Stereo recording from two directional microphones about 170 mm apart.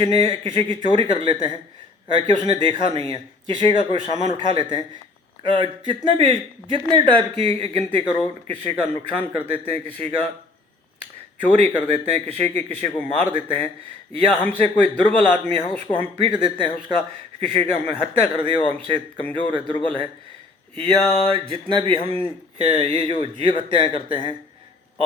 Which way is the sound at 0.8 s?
25° right (ahead or behind).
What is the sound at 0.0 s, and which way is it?
Speech, 15° left (ahead or behind).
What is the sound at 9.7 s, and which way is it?
Speech, 10° left (ahead or behind).